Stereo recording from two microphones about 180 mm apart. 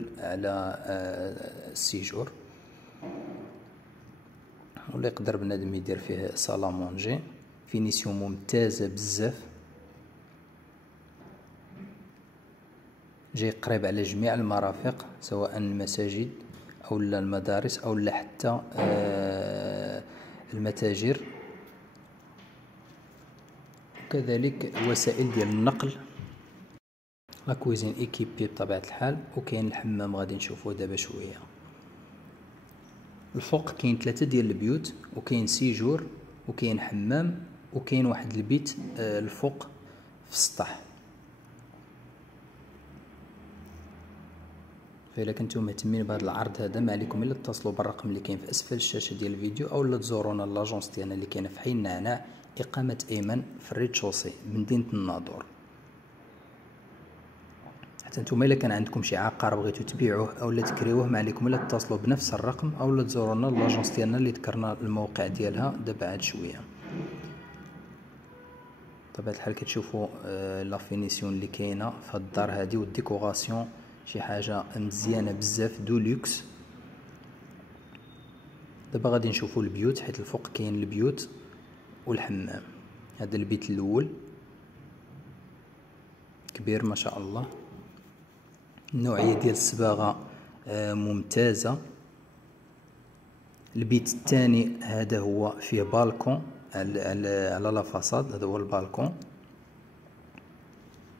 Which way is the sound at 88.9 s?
15° left (ahead or behind).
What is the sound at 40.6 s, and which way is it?
Speech, 20° left (ahead or behind).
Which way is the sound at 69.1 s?
15° left (ahead or behind).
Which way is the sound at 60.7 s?
10° left (ahead or behind).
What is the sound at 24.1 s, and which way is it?
Speech, 25° left (ahead or behind).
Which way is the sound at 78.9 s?
15° left (ahead or behind).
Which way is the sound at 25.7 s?
Centre (ahead or behind).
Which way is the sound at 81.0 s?
10° left (ahead or behind).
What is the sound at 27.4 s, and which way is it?
Speech, 20° left (ahead or behind).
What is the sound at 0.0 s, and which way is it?
Speech, 15° left (ahead or behind).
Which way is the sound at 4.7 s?
10° left (ahead or behind).